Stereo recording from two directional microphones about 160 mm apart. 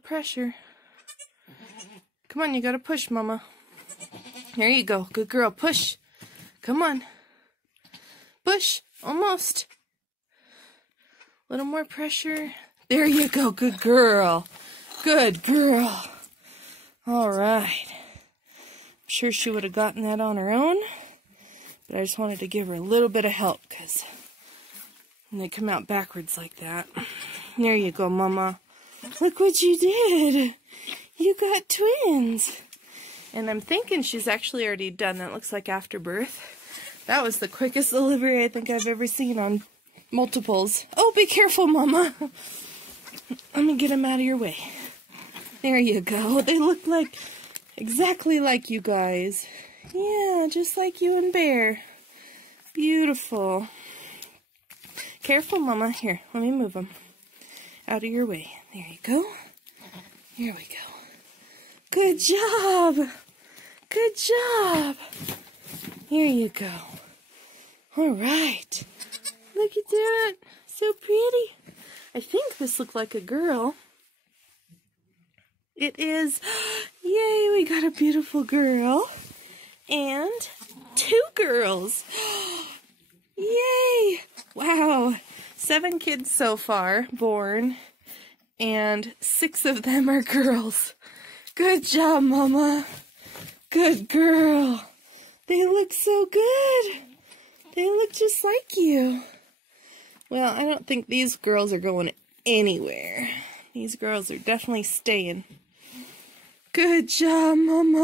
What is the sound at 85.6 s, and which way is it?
Speech, 35° right (ahead or behind).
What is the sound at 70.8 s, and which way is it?
Speech, 35° right (ahead or behind).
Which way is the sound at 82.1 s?
70° right (ahead or behind).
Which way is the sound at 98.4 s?
70° right (ahead or behind).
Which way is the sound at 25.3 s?
35° right (ahead or behind).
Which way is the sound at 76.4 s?
40° right (ahead or behind).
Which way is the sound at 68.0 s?
45° right (ahead or behind).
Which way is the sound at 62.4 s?
30° right (ahead or behind).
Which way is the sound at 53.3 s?
45° right (ahead or behind).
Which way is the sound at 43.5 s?
40° right (ahead or behind).